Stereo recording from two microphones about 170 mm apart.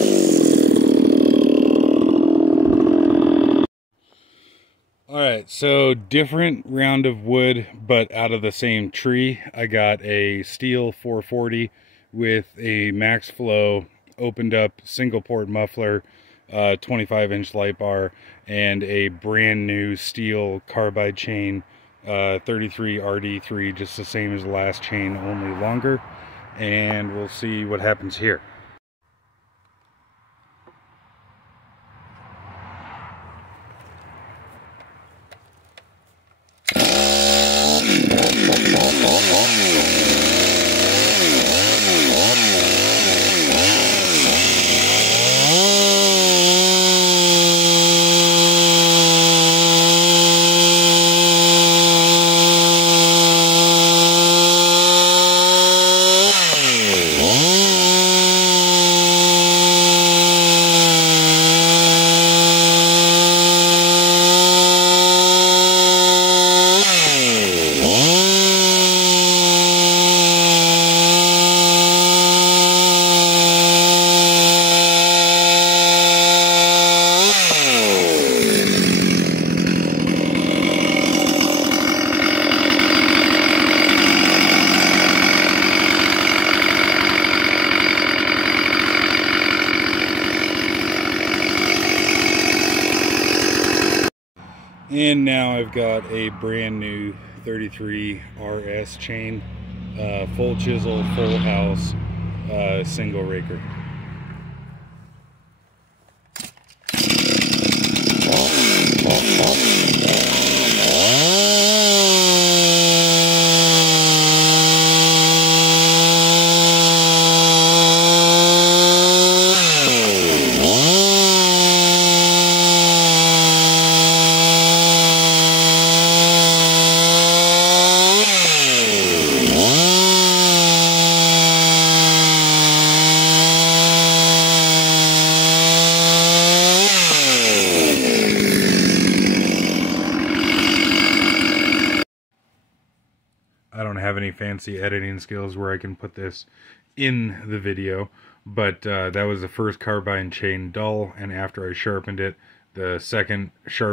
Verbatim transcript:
Alright, so different round of wood, but out of the same tree. I got a Stihl four forty with a max flow, opened up single port muffler, uh, twenty-five inch light bar, and a brand new Stihl carbide chain, uh, thirty-three R D three, just the same as the last chain, only longer. And we'll see what happens here. And now I've got a brand new thirty-three R S chain, uh, full chisel, full house, uh, single raker. I don't have any fancy editing skills where I can put this in the video, but uh, that was the first carbide chain dull, and after I sharpened it, the second sharp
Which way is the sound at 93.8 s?
Centre (ahead or behind).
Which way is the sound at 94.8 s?
50° right (ahead or behind).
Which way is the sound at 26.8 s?
20° left (ahead or behind).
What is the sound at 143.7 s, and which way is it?
Speech, 15° left (ahead or behind).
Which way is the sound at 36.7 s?
65° right (ahead or behind).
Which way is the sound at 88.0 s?
5° right (ahead or behind).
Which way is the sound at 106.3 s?
50° right (ahead or behind).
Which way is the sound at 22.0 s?
35° left (ahead or behind).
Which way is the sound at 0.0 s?
55° right (ahead or behind).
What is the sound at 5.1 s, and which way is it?
Speech, 25° left (ahead or behind).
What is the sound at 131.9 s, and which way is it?
Wood, 30° right (ahead or behind).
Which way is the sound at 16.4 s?
40° left (ahead or behind).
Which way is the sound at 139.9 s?
20° right (ahead or behind).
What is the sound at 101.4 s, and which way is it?
Speech, 50° right (ahead or behind).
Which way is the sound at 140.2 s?
Centre (ahead or behind).